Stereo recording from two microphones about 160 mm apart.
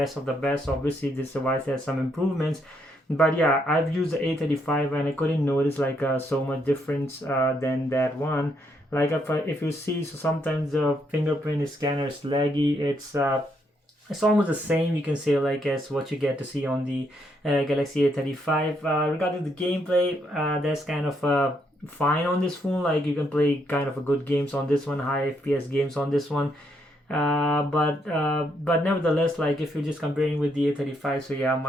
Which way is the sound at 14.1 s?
Centre (ahead or behind).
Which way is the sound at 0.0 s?
5° left (ahead or behind).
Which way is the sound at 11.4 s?
25° right (ahead or behind).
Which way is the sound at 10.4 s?
5° left (ahead or behind).